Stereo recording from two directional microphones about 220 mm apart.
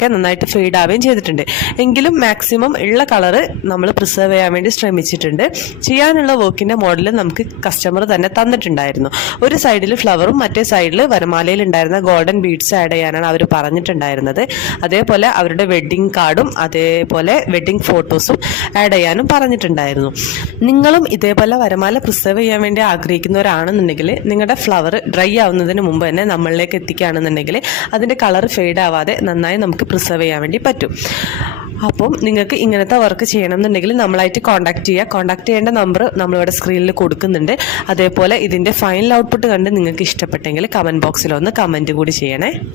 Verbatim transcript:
ഒക്കെ നന്നായിട്ട് ഫെയ്ഡ് ആവുകയും ചെയ്തിട്ടുണ്ട്. എങ്കിലും മാക്സിമം ഉള്ള കളറ് നമ്മൾ പ്രിസർവ് ചെയ്യാൻ വേണ്ടി ശ്രമിച്ചിട്ടുണ്ട്. ചെയ്യാനുള്ള വർക്കിൻ്റെ മോഡൽ നമുക്ക് കസ്റ്റമർ തന്നെ തന്നിട്ടുണ്ടായിരുന്നു. ഒരു സൈഡിൽ ഫ്ലവറും മറ്റേ സൈഡിൽ വരമാലയിൽ ഉണ്ടായിരുന്ന ഗോൾഡൻ ബീഡ്സ് ആഡ് ചെയ്യാനാണ് അവർ പറഞ്ഞിട്ടുണ്ടായിരുന്നത്. അതേപോലെ അവരുടെ വെഡ്ഡിങ് കാർഡും അതേപോലെ വെഡ്ഡിങ് ഫോട്ടോസും ആഡ് ചെയ്യാനും പറഞ്ഞിട്ടുണ്ടായിരുന്നു. നിങ്ങളും ഇതേപോലെ വരമാല പ്രിസർവ് ചെയ്യാൻ വേണ്ടി ആഗ്രഹിക്കുന്നവരാണെന്നുണ്ടെങ്കിൽ നിങ്ങളുടെ ഫ്ലവർ ഡ്രൈ ആവുന്നതിന് മുമ്പ് തന്നെ നമ്മളിലേക്ക് എത്തിക്കുകയാണെന്നുണ്ടെങ്കിൽ അതിൻ്റെ കളർ ഫെയ്ഡ് ആവാതെ നന്നായി നമുക്ക് പ്രിസർവ് ചെയ്യാൻ വേണ്ടി പറ്റും. അപ്പം നിങ്ങൾക്ക് ഇങ്ങനത്തെ വർക്ക് ചെയ്യണം എന്നുണ്ടെങ്കിൽ നമ്മളായിട്ട് കോൺടാക്ട് ചെയ്യുക. കോൺടാക്ട് ചെയ്യേണ്ട നമ്പർ നമ്മളിവിടെ സ്ക്രീനിൽ കൊടുക്കുന്നുണ്ട്. അതേപോലെ ഇതിൻ്റെ ഫൈനൽ ഔട്ട്പുട്ട് കണ്ട് നിങ്ങൾക്ക് ഇഷ്ടപ്പെട്ടെങ്കിൽ കമൻറ്റ് ബോക്സിൽ ഒന്ന് കമൻറ്റ് കൂടി ചെയ്യണേ.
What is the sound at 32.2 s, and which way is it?
Speech, 45° left (ahead or behind).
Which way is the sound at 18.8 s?
50° left (ahead or behind).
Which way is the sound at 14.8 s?
45° left (ahead or behind).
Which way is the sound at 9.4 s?
45° left (ahead or behind).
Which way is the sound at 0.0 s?
45° left (ahead or behind).